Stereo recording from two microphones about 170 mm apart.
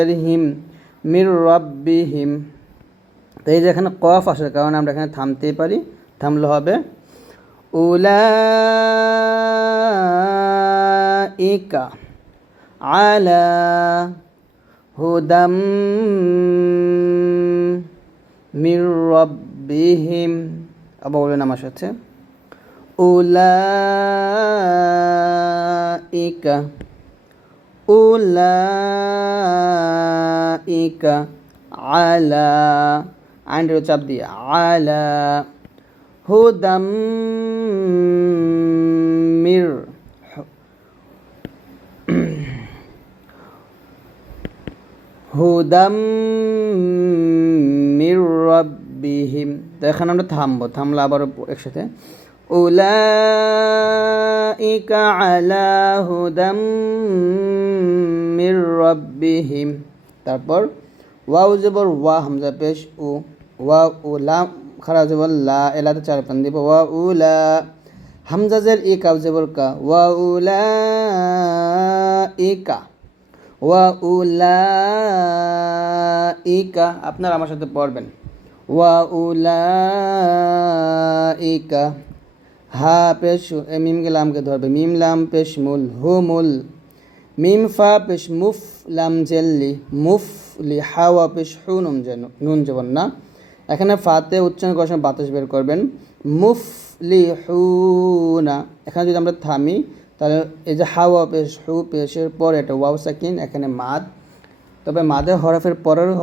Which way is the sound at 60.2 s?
25° right (ahead or behind).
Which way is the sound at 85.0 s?
25° right (ahead or behind).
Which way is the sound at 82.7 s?
25° right (ahead or behind).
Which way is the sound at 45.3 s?
10° right (ahead or behind).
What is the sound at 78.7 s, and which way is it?
Mantra, 15° right (ahead or behind).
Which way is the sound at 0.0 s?
10° right (ahead or behind).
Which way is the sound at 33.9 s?
10° right (ahead or behind).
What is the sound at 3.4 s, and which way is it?
Speech, 15° right (ahead or behind).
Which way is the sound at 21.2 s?
15° right (ahead or behind).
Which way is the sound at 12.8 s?
10° right (ahead or behind).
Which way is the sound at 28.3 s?
10° right (ahead or behind).